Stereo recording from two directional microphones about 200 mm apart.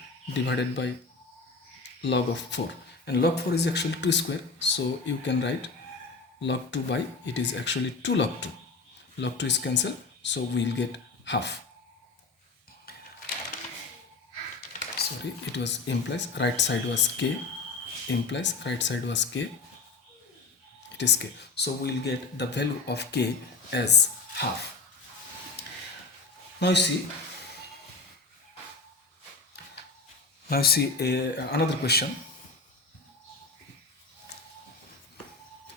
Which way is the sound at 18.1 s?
65° left (ahead or behind).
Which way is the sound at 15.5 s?
60° left (ahead or behind).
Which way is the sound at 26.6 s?
60° left (ahead or behind).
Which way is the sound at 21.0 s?
60° left (ahead or behind).